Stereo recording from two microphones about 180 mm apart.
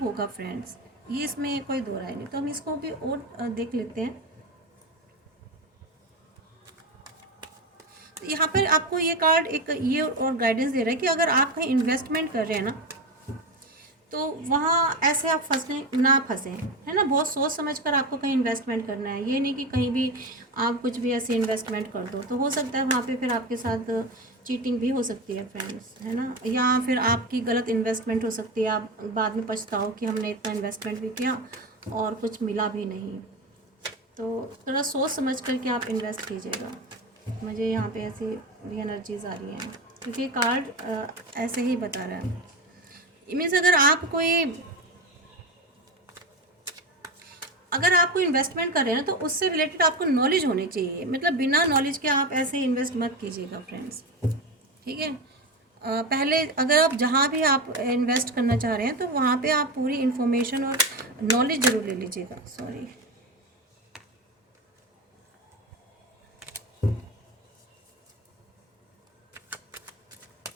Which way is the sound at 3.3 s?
55° right (ahead or behind).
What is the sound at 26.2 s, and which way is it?
A woman's voice, 50° right (ahead or behind).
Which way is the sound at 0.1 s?
55° right (ahead or behind).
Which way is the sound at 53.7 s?
65° right (ahead or behind).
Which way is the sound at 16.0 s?
50° right (ahead or behind).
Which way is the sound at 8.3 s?
55° right (ahead or behind).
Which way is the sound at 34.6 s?
50° right (ahead or behind).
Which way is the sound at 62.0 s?
55° right (ahead or behind).